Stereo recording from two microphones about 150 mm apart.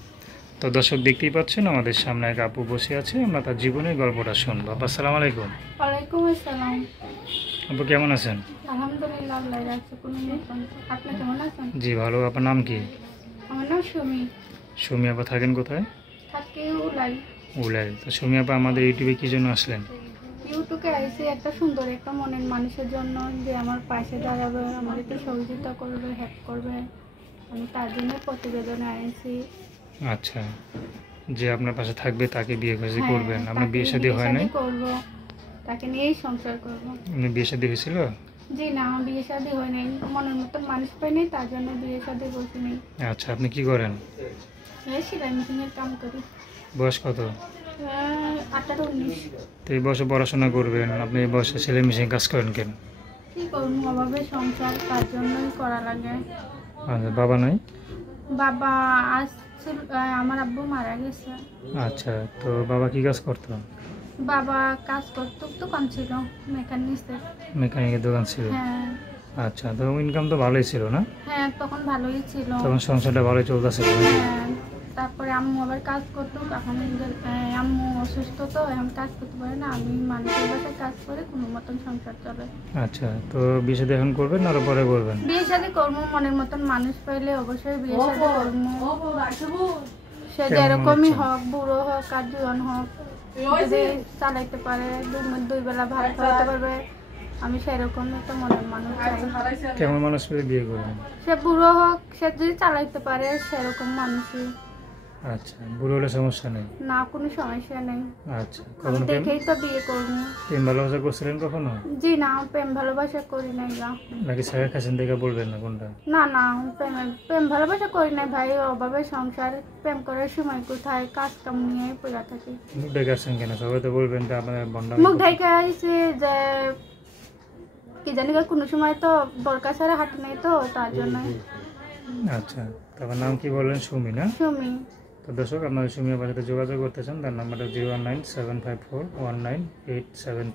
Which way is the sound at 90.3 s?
10° right (ahead or behind).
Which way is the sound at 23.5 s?
40° right (ahead or behind).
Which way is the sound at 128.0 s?
15° right (ahead or behind).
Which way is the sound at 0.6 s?
25° right (ahead or behind).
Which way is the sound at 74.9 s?
Centre (ahead or behind).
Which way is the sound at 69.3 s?
5° left (ahead or behind).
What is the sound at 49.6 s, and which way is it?
Speech, 5° right (ahead or behind).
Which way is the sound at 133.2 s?
10° right (ahead or behind).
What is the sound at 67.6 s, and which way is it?
Speech, 5° left (ahead or behind).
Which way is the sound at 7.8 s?
35° right (ahead or behind).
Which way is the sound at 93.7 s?
10° right (ahead or behind).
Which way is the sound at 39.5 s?
45° right (ahead or behind).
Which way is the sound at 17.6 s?
10° right (ahead or behind).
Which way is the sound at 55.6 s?
5° right (ahead or behind).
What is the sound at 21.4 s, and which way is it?
A woman's voice, 40° right (ahead or behind).